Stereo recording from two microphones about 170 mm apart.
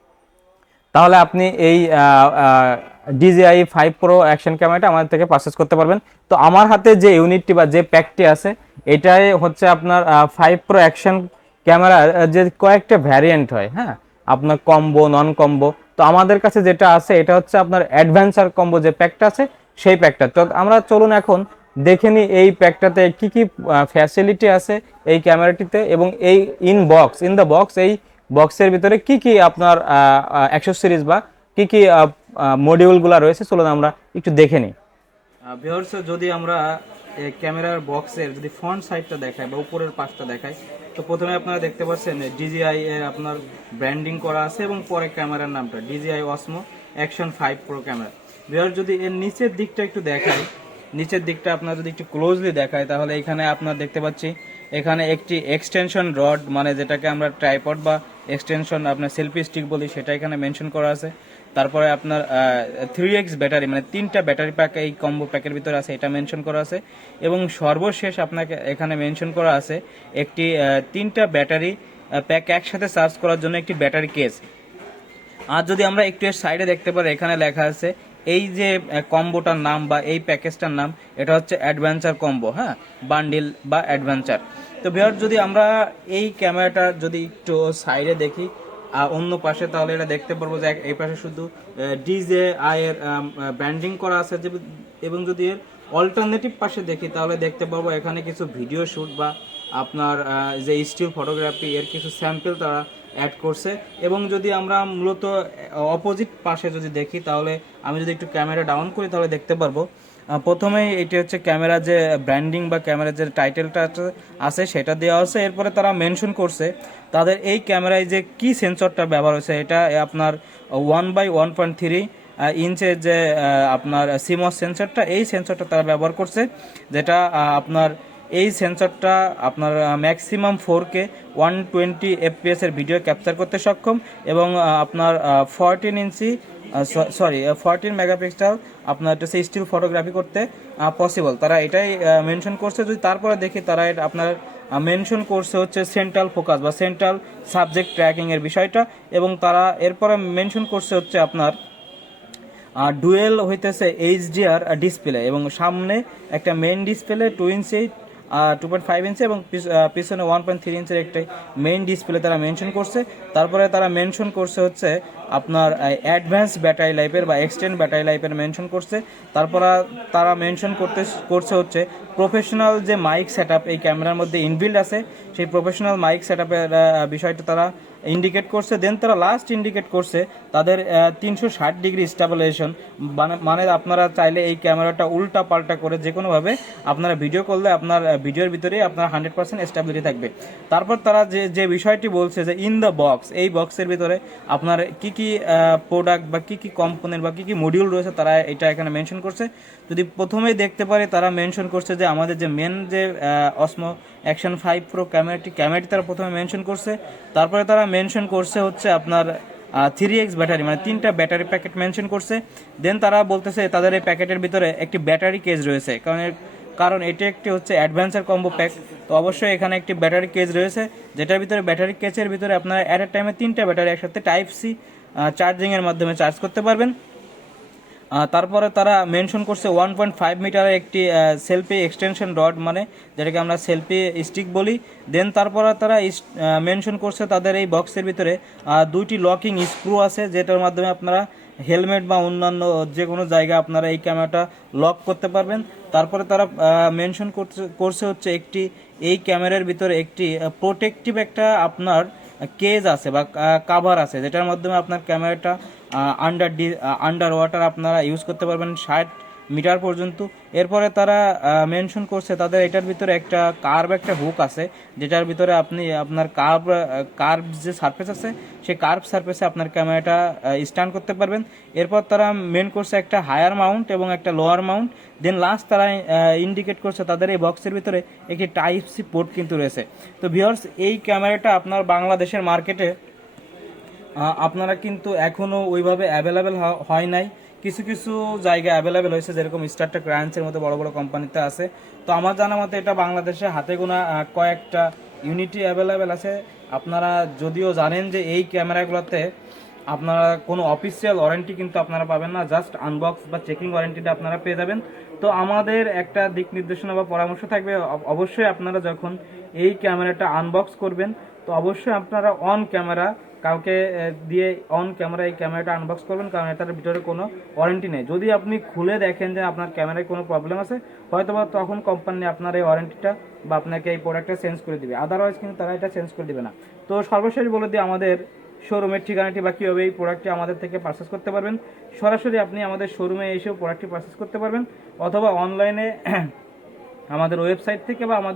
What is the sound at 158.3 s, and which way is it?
Speech, 15° right (ahead or behind).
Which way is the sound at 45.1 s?
15° right (ahead or behind).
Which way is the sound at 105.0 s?
5° right (ahead or behind).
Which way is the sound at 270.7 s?
5° right (ahead or behind).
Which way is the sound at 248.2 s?
5° right (ahead or behind).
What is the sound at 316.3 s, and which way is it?
A man's voice, 5° right (ahead or behind).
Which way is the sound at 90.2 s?
10° right (ahead or behind).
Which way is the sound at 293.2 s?
10° right (ahead or behind).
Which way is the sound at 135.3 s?
10° right (ahead or behind).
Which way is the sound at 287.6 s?
5° right (ahead or behind).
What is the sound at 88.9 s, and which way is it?
A man's voice, 10° right (ahead or behind).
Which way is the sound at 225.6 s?
5° right (ahead or behind).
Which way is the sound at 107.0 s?
20° right (ahead or behind).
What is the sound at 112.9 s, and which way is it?
Speech, 5° right (ahead or behind).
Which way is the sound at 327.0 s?
5° right (ahead or behind).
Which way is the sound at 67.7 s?
5° left (ahead or behind).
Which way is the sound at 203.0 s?
10° right (ahead or behind).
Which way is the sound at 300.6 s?
5° right (ahead or behind).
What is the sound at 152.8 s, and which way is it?
Speech, 15° right (ahead or behind).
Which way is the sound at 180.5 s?
20° right (ahead or behind).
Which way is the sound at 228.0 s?
5° right (ahead or behind).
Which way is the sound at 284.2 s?
15° right (ahead or behind).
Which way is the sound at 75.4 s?
Centre (ahead or behind).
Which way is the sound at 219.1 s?
10° left (ahead or behind).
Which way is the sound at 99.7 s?
20° right (ahead or behind).